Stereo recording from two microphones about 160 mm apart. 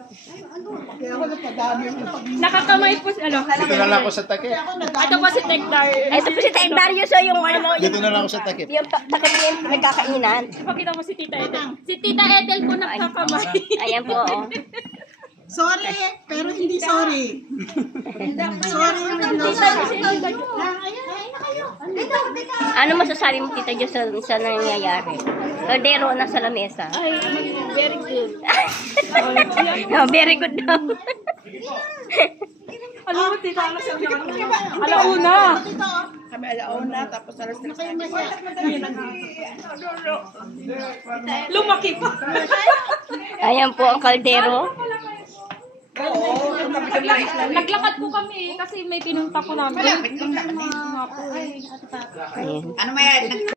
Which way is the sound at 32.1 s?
15° left (ahead or behind).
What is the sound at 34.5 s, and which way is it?
Speech, 25° left (ahead or behind).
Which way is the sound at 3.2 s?
10° left (ahead or behind).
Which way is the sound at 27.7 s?
30° left (ahead or behind).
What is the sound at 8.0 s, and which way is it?
Speech, 45° left (ahead or behind).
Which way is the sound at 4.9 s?
20° left (ahead or behind).